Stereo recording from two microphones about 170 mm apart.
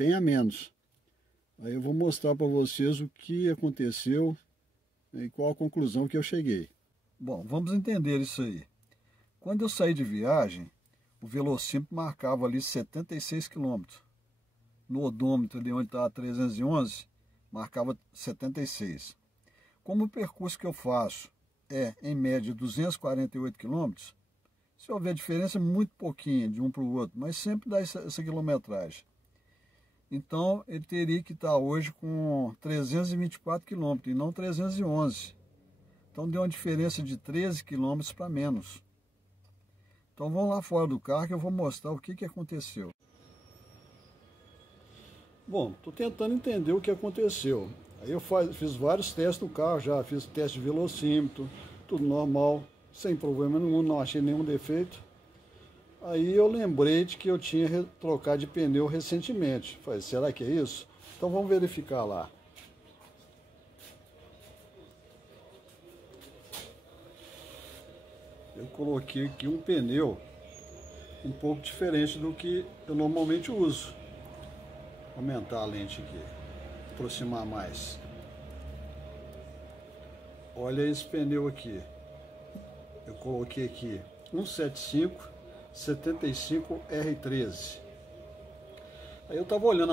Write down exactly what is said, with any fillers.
bem a menos. Aí eu vou mostrar para vocês o que aconteceu e qual a conclusão que eu cheguei. Bom, vamos entender isso aí. Quando eu saí de viagem, o velocímetro marcava ali setenta e seis quilômetros. No odômetro, ali onde estava trezentos e onze, marcava setenta e seis. Como o percurso que eu faço é, em média, duzentos e quarenta e oito quilômetros, se houver diferença, muito pouquinho de um para o outro, mas sempre dá essa, essa quilometragem. Então, ele teria que estar hoje com trezentos e vinte e quatro quilômetros e não trezentos e onze. Então, deu uma diferença de treze quilômetros para menos. Então, vamos lá fora do carro que eu vou mostrar o que, que aconteceu. Bom, estou tentando entender o que aconteceu. Aí eu faz, fiz vários testes no carro já, fiz teste de velocímetro, tudo normal, sem problema nenhum, não achei nenhum defeito. Aí eu lembrei de que eu tinha trocado de pneu recentemente. Falei, será que é isso? Então vamos verificar lá. Eu coloquei aqui um pneu um pouco diferente do que eu normalmente uso. Vou aumentar a lente aqui, aproximar mais. Olha esse pneu aqui. Eu coloquei aqui um setenta e cinco setenta e cinco R treze. Aí eu estava olhando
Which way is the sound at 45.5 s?
5° left (ahead or behind).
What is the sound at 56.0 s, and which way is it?
Speech, 5° left (ahead or behind).